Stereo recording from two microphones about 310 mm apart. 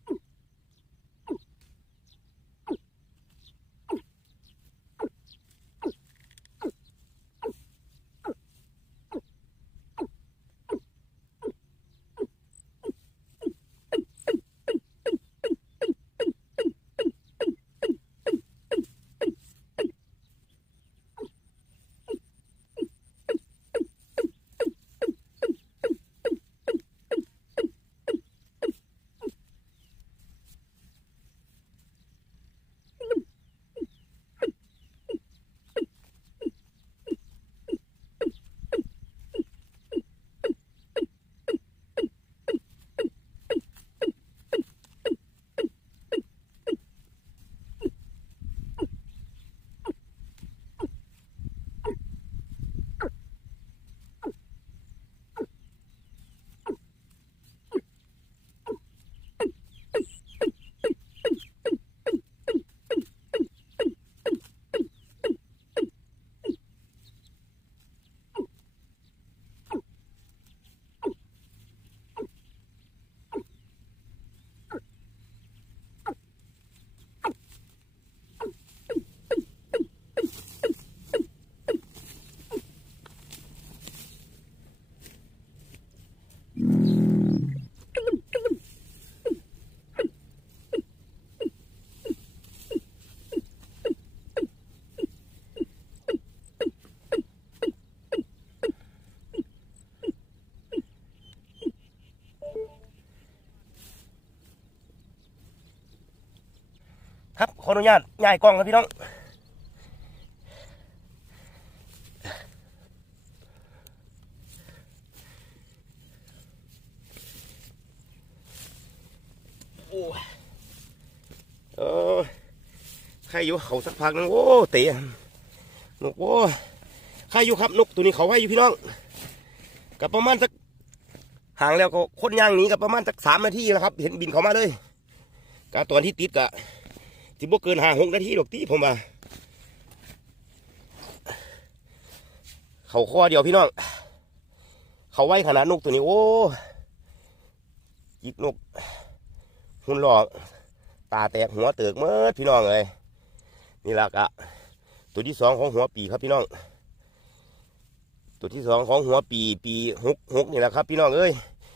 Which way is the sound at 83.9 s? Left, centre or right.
Centre.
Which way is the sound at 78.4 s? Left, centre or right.
Centre.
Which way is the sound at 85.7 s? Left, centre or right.
Left.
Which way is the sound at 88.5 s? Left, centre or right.
Centre.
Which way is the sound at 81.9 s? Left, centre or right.
Centre.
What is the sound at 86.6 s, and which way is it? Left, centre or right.
Dog, centre.